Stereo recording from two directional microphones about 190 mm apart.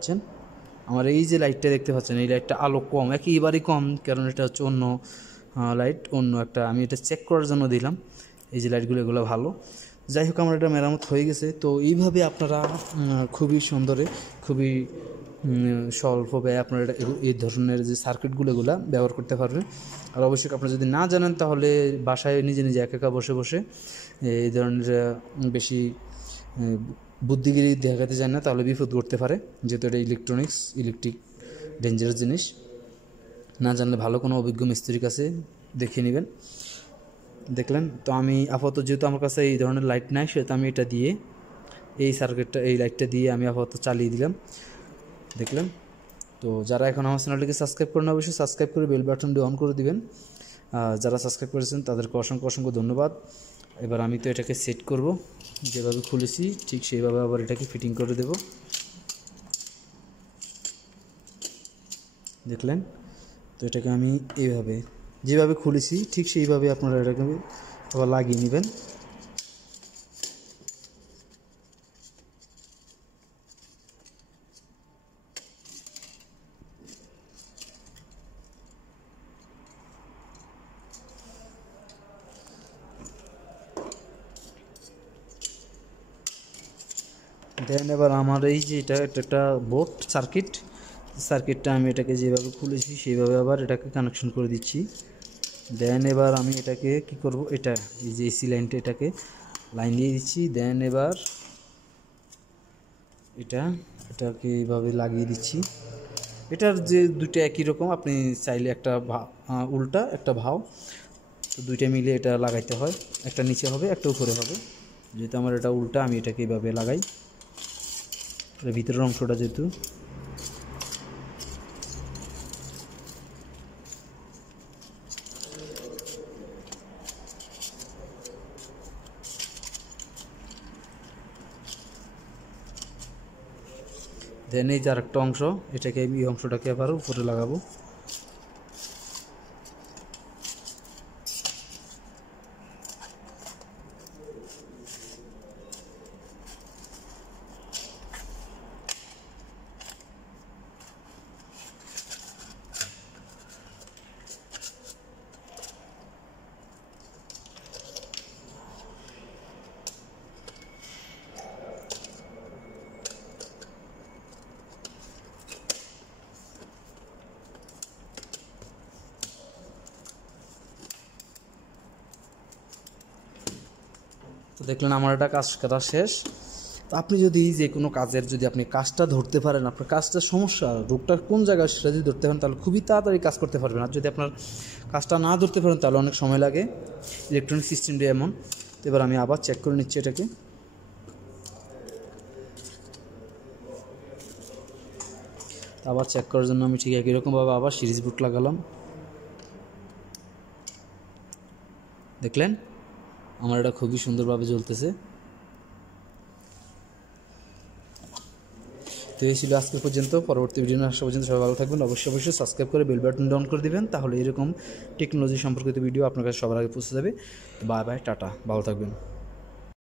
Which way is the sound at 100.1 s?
15° left (ahead or behind).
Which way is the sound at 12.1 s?
35° right (ahead or behind).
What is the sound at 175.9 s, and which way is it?
Speech, 15° right (ahead or behind).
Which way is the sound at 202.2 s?
40° right (ahead or behind).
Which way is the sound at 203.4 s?
30° right (ahead or behind).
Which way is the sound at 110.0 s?
20° right (ahead or behind).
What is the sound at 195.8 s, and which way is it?
Speech, 25° right (ahead or behind).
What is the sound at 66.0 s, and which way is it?
Speech, 15° right (ahead or behind).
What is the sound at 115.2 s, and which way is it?
Speech, 10° left (ahead or behind).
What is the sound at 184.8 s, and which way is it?
Speech, 15° right (ahead or behind).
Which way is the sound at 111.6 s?
10° left (ahead or behind).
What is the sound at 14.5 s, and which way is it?
Speech, 5° right (ahead or behind).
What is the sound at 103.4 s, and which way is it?
Speech, 5° right (ahead or behind).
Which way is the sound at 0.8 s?
15° right (ahead or behind).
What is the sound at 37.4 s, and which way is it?
A man's voice, 15° right (ahead or behind).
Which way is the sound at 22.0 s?
15° right (ahead or behind).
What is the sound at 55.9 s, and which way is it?
Speech, 30° left (ahead or behind).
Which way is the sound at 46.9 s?
5° right (ahead or behind).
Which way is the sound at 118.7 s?
10° left (ahead or behind).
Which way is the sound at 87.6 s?
20° right (ahead or behind).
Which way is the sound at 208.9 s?
30° right (ahead or behind).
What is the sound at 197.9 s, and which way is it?
A man's voice, 40° right (ahead or behind).